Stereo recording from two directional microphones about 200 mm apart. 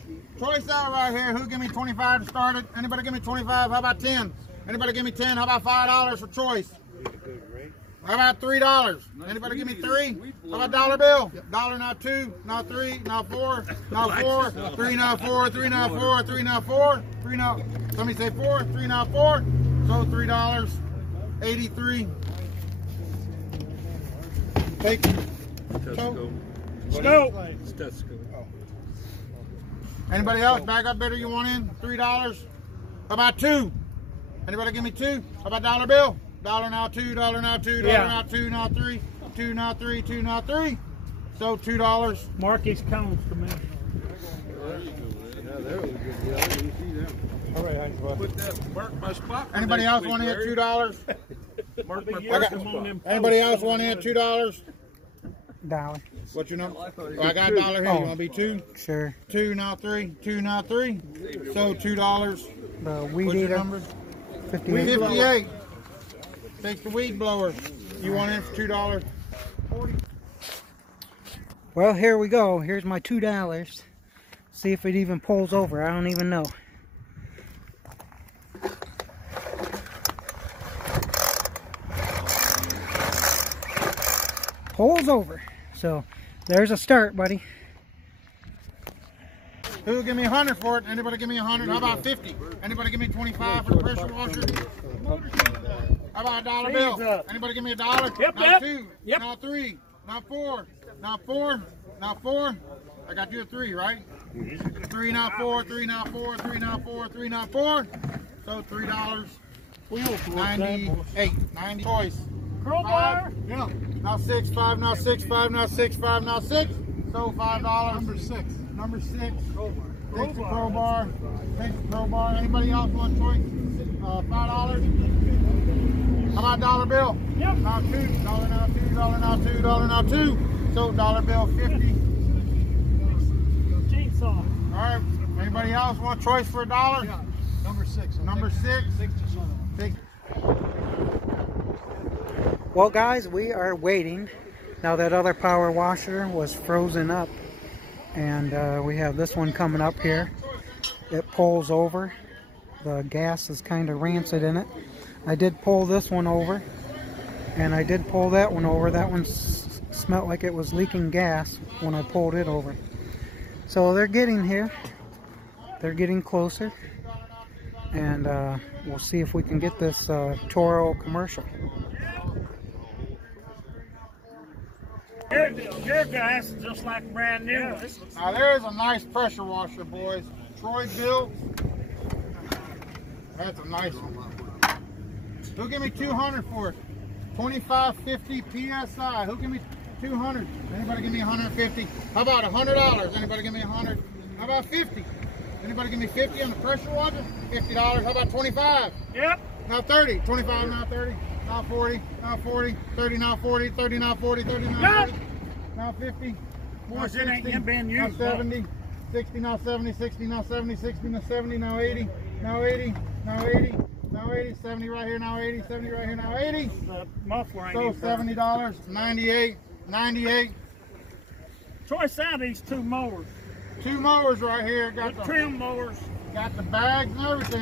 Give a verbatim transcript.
Choice out right here. Who give me twenty-five to start it? Anybody give me twenty-five? How about ten? Anybody give me ten? How about five dollars for choice? How about three dollars? Anybody give me three? How about dollar bill? Dollar, not two, not three, not four, not four, three, not four, three, not four, three, not four, three, not. Somebody say four, three, not four. So three dollars, eighty-three. Take. Stethoscope. Stethoscope. Anybody else? Back up bidder you want in? Three dollars. How about two? Anybody give me two? How about dollar bill? Dollar now two, dollar now two, dollar yeah. now two, now three, two now three, two now three. So two dollars. Marquis cones come in. Yeah, that was a good deal. I didn't see them. All right, I put that mark my spot. Anybody else want in two dollars? Mark my spot. Anybody else want in two dollars? Dollar. What's your number? Oh, I got a dollar here. Oh. You want to be two? Sure. Two, now three. Two, now three. So two dollars. The weed What's your number? fifty-eight. fifty-eight. Take the weed blower. You want in for two dollars? Well, here we go. Here's my two dollars. See if it even pulls over. I don't even know. Pulls over. So there's a start, buddy. Who give me a hundred for it? Anybody give me a hundred? How about fifty? Anybody give me twenty-five for the pressure washer? How about a dollar bill? Anybody give me a dollar? Yep, not yep. two, yep. not three, not four, not four, not four. I got you a three, right? Three, not four, three, not four, three, not four, three, not four. So three dollars. Ninety-eight. Ninety choice. Five, yeah. Now six, five, now six, five, now six, five, now six. So five dollars. Number six. Number six. Crowbar. Takes the crowbar. Takes the crowbar. Anybody else want choice? Uh, five dollars. How about dollar bill? Yep. Now two. Dollar now two. Dollar now two. Dollar now two. So dollar bill fifty. Chainsaw. All right. Anybody else want choice for a dollar? Yeah. Number six. I'll Number six. six. Take. Well, guys, we are waiting. Now that other power washer was frozen up, and uh, we have this one coming up here. It pulls over. The gas is kind of rancid in it. I did pull this one over, and I did pull that one over. That one s smelled like it was leaking gas when I pulled it over. So they're getting here. They're getting closer, and uh, we'll see if we can get this uh, Toro commercial. Your gas is just like brand new. Yeah. Now there's a nice pressure washer, boys. Troy Bill. That's a nice one. Who give me two hundred for it? twenty-five fifty P S I. Who give me two hundred? Anybody give me one hundred fifty? How about one hundred dollars? Anybody give me one hundred? How about fifty? Anybody give me fifty on the pressure washer? fifty dollars. How about twenty-five? Yep. Now thirty. twenty-five, now thirty. Now forty, now forty, thirty, now forty, thirty, now forty, thirty, now forty, now fifty, now sixty, now seventy, sixty, now seventy, sixty, now seventy, sixty, now seventy, now eighty, now eighty, now eighty, now eighty, seventy right here, now eighty, seventy right here, now eighty. So seventy dollars, ninety-eight, ninety-eight. Choice out these two mowers. Two mowers right here. Got the trim mowers. Got the bags and everything.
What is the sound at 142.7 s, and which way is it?
Speech, 5° left (ahead or behind).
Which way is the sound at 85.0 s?
10° left (ahead or behind).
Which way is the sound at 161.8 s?
10° right (ahead or behind).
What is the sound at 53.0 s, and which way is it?
A man's voice, 45° right (ahead or behind).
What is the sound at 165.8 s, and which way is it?
Speech, 5° left (ahead or behind).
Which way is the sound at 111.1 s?
25° right (ahead or behind).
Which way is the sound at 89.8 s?
15° right (ahead or behind).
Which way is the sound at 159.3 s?
10° left (ahead or behind).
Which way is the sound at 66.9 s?
30° right (ahead or behind).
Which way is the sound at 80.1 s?
Centre (ahead or behind).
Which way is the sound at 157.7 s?
5° left (ahead or behind).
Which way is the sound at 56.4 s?
45° right (ahead or behind).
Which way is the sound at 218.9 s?
45° left (ahead or behind).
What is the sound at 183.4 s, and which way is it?
Speech, 40° left (ahead or behind).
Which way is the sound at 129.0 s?
20° right (ahead or behind).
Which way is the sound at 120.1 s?
15° right (ahead or behind).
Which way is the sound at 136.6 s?
15° right (ahead or behind).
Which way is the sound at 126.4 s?
25° right (ahead or behind).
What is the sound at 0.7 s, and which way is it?
Speech, 15° right (ahead or behind).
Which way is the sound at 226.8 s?
20° left (ahead or behind).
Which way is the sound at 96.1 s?
20° right (ahead or behind).